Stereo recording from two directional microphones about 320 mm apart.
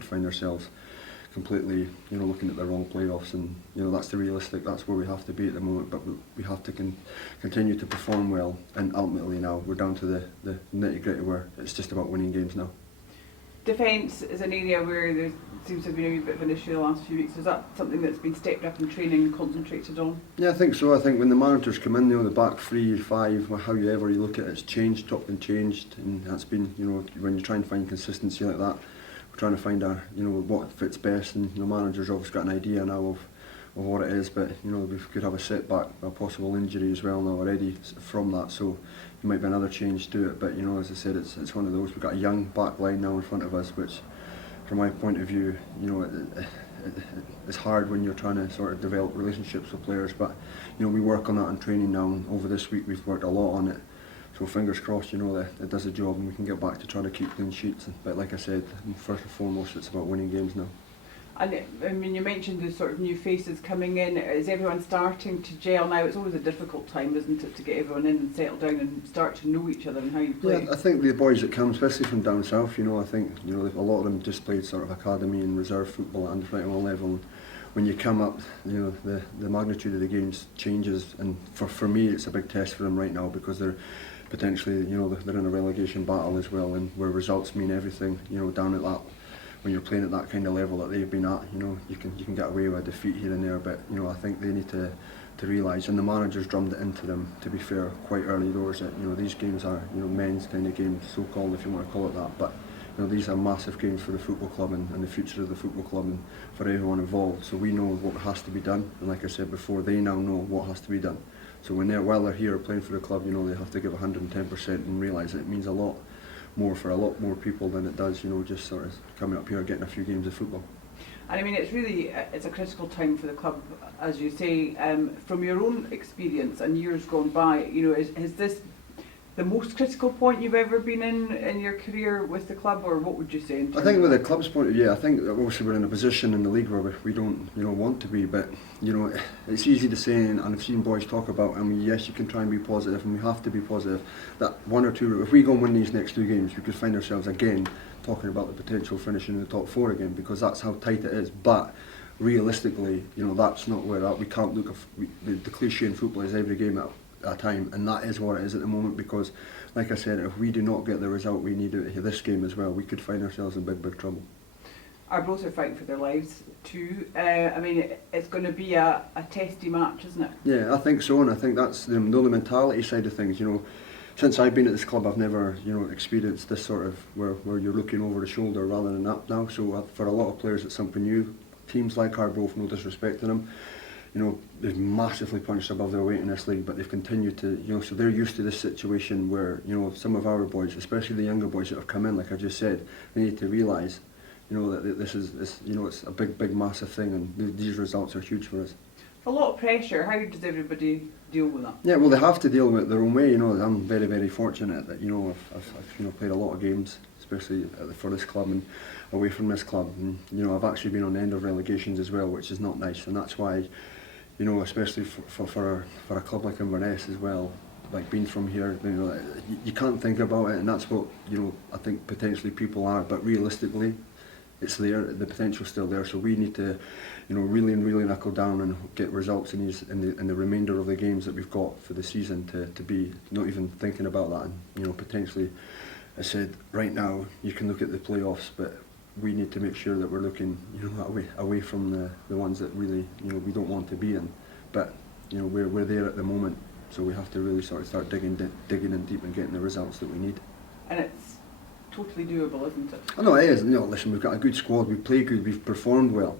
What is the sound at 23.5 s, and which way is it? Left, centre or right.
Speech, centre.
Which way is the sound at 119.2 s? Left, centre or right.
Centre.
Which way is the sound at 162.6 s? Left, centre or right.
Centre.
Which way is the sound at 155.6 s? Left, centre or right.
Centre.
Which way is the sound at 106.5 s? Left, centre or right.
Centre.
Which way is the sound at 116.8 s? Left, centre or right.
Centre.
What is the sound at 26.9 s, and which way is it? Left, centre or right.
Speech, centre.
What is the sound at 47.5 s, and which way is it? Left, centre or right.
Speech, centre.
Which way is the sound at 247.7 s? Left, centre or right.
Centre.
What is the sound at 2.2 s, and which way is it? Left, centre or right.
Speech, centre.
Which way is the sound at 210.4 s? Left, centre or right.
Centre.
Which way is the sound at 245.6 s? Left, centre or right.
Centre.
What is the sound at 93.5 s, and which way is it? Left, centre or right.
Speech, centre.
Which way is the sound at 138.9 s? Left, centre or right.
Centre.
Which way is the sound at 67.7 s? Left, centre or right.
Centre.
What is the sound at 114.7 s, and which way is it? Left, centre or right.
Speech, centre.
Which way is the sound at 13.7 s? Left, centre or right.
Centre.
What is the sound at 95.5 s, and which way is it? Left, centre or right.
Speech, centre.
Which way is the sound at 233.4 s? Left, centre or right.
Centre.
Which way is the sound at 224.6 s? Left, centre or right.
Centre.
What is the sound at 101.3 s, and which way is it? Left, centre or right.
Speech, left.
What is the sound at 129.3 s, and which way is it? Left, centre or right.
A man's voice, centre.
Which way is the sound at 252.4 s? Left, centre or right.
Centre.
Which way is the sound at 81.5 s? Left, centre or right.
Centre.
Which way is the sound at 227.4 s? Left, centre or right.
Centre.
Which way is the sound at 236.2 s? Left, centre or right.
Centre.